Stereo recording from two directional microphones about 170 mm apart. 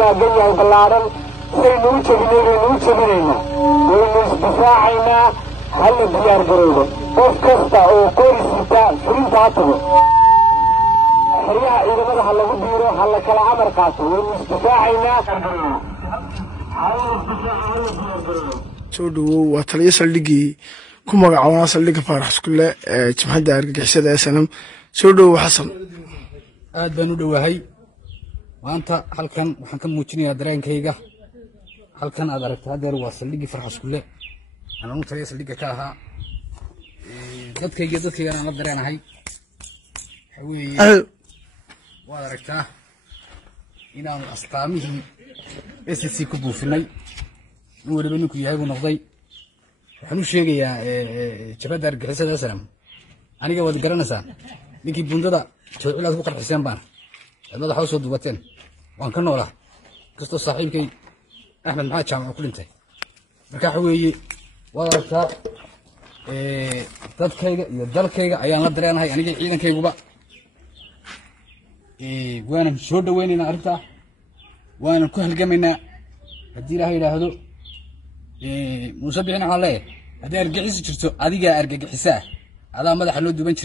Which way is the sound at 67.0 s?
10° left (ahead or behind).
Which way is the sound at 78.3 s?
40° left (ahead or behind).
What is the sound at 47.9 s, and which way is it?
A man's voice, 30° left (ahead or behind).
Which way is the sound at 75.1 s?
40° left (ahead or behind).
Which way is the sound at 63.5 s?
40° left (ahead or behind).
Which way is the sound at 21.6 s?
20° left (ahead or behind).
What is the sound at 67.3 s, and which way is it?
A man's voice, 35° left (ahead or behind).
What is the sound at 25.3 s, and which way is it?
Speech, 5° left (ahead or behind).